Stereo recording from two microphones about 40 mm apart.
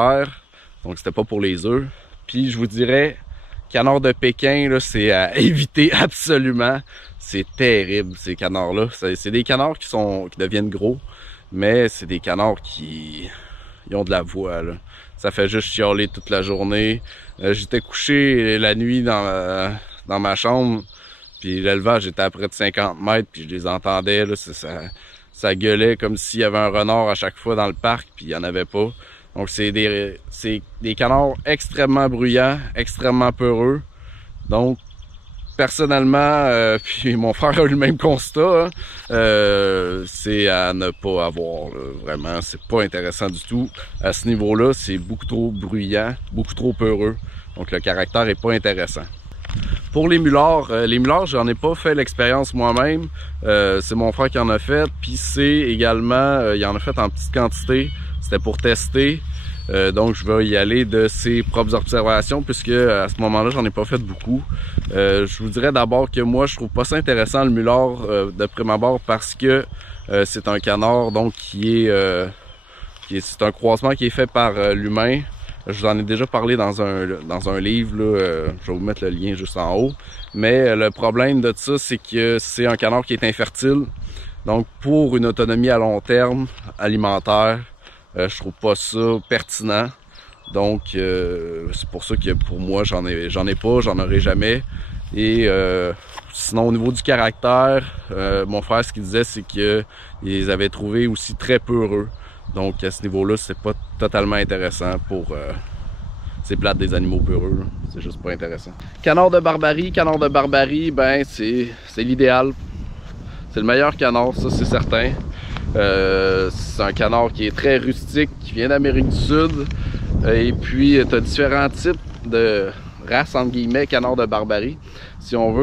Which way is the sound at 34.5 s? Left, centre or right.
Right.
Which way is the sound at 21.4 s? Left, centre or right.
Right.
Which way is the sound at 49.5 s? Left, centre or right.
Right.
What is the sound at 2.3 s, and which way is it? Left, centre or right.
Speech, right.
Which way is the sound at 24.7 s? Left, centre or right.
Right.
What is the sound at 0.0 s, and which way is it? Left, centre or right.
Speech, right.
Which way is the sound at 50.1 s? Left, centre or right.
Right.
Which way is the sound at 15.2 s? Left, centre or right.
Right.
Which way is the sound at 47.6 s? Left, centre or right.
Right.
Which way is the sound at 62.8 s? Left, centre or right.
Right.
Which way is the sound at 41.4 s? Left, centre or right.
Right.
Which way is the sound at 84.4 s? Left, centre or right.
Right.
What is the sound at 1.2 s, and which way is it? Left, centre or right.
Speech, right.